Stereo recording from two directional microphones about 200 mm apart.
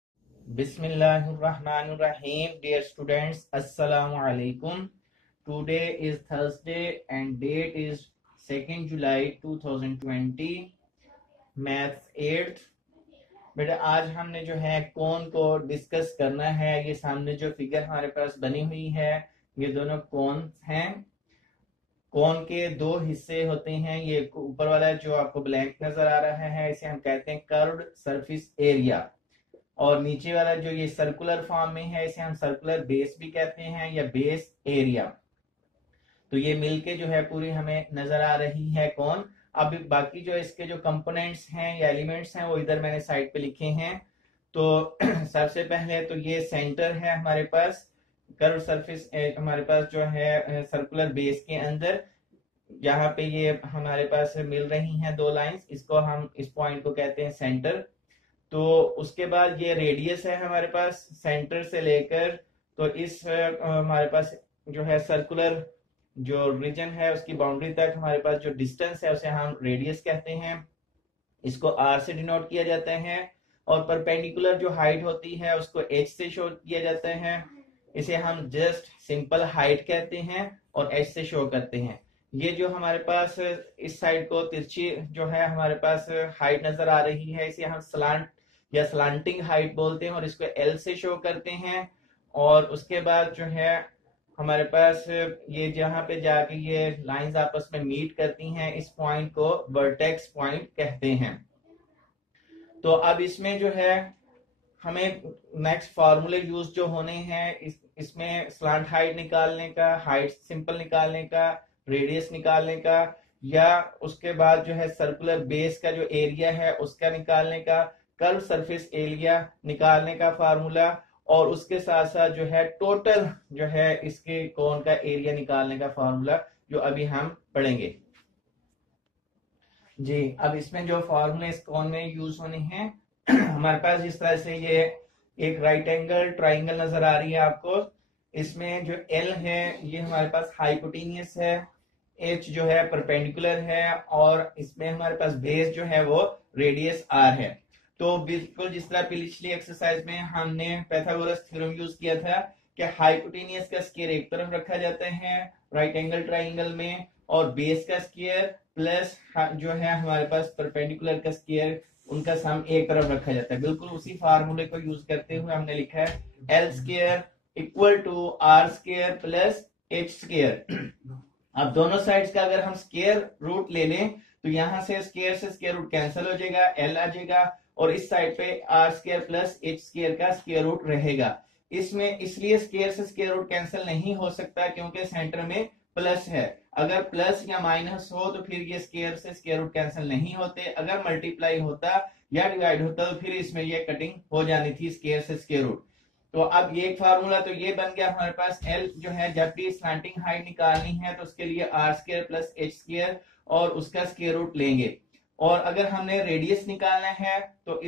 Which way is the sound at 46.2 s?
35° left (ahead or behind).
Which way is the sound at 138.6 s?
40° left (ahead or behind).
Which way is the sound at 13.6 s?
35° left (ahead or behind).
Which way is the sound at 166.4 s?
40° left (ahead or behind).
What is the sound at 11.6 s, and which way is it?
Speech, 35° left (ahead or behind).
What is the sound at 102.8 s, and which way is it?
Speech, 35° left (ahead or behind).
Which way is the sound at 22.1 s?
35° left (ahead or behind).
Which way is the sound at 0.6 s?
40° left (ahead or behind).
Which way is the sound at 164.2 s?
40° left (ahead or behind).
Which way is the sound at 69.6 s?
35° left (ahead or behind).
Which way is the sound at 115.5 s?
35° left (ahead or behind).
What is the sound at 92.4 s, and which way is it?
Speech, 35° left (ahead or behind).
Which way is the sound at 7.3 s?
35° left (ahead or behind).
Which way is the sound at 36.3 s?
35° left (ahead or behind).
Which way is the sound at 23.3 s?
35° left (ahead or behind).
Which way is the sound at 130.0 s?
40° left (ahead or behind).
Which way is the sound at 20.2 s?
40° left (ahead or behind).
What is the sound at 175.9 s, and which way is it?
Speech, 40° left (ahead or behind).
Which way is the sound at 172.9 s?
40° left (ahead or behind).